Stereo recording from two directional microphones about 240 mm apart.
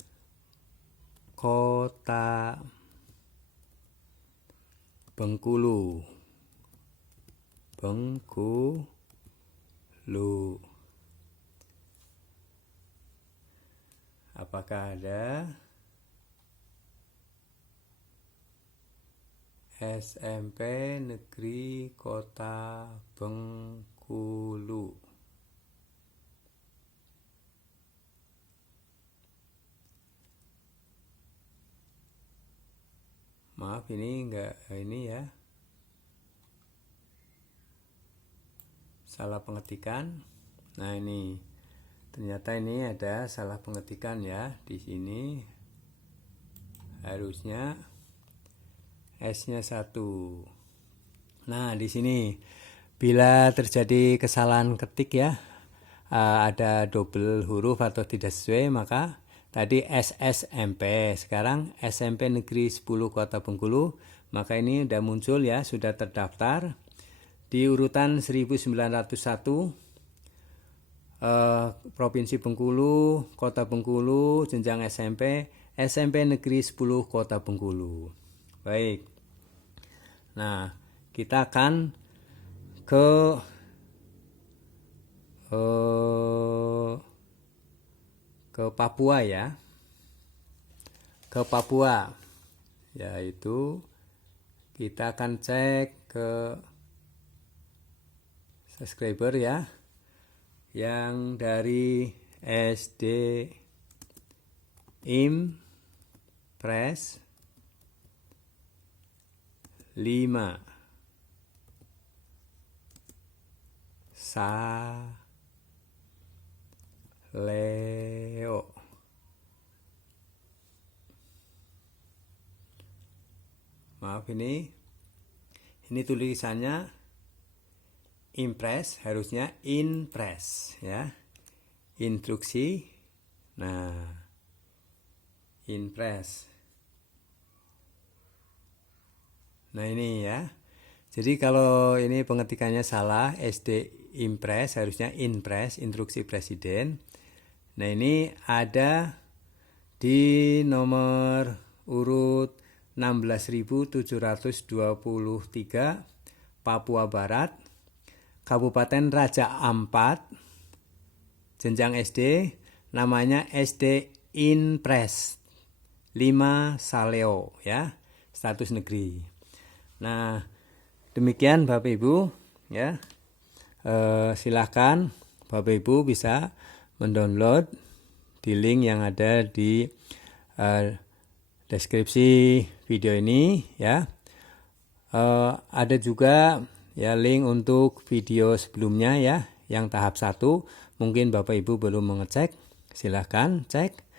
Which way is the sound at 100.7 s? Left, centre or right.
Left.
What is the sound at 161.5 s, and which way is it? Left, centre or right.
Speech, left.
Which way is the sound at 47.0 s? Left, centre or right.
Left.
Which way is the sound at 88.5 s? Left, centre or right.
Left.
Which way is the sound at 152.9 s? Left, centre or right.
Left.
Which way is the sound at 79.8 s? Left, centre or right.
Centre.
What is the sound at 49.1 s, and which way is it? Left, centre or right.
Speech, left.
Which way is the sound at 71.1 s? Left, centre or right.
Left.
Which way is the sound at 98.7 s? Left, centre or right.
Centre.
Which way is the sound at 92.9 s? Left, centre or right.
Centre.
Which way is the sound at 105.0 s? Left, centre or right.
Left.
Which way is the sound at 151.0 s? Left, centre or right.
Left.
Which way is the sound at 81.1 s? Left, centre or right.
Left.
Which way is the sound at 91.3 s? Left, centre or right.
Centre.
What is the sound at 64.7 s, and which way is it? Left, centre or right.
Speech, left.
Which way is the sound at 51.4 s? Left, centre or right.
Left.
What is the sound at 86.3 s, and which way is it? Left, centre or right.
Mantra, left.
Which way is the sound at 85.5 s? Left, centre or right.
Left.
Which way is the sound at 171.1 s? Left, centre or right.
Centre.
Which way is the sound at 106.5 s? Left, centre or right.
Left.